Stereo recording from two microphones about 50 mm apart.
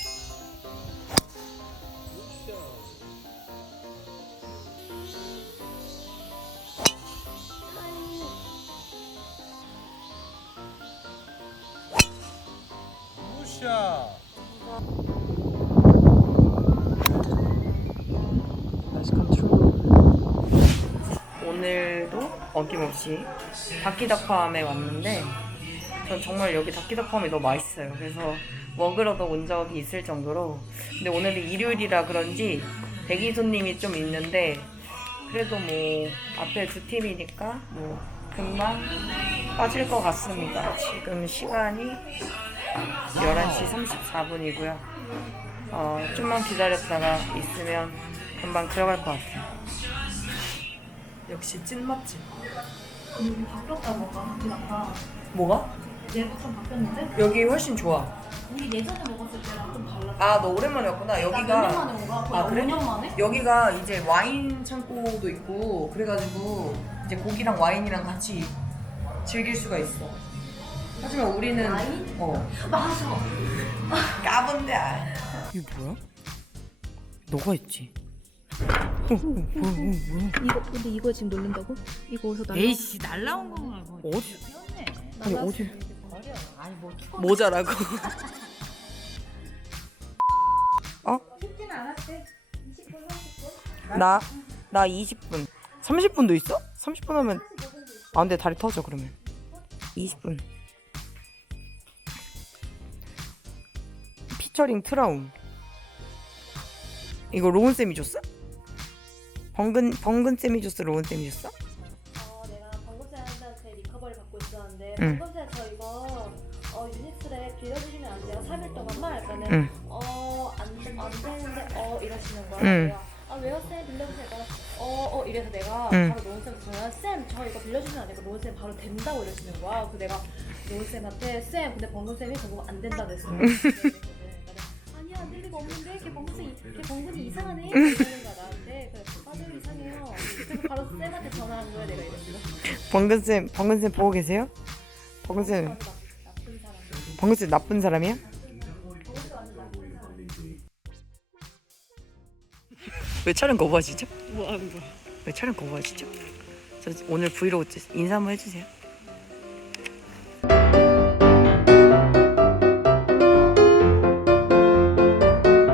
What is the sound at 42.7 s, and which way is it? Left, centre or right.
Speech, left.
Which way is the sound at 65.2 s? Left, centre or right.
Centre.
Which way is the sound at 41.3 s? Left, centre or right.
Left.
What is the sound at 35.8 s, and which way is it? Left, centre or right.
Music, left.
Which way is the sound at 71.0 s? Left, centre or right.
Centre.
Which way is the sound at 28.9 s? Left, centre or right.
Centre.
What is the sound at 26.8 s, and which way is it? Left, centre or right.
Speech, centre.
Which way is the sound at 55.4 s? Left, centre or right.
Centre.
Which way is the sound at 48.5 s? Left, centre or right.
Centre.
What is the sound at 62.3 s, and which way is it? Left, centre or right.
Speech, centre.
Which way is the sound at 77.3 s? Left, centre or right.
Centre.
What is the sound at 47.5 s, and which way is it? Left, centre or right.
Music, centre.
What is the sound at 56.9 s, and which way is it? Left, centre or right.
Speech, centre.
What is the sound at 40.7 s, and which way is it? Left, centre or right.
Speech, left.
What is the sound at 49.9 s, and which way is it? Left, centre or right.
Music, centre.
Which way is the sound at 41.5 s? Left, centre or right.
Centre.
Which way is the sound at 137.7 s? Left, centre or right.
Centre.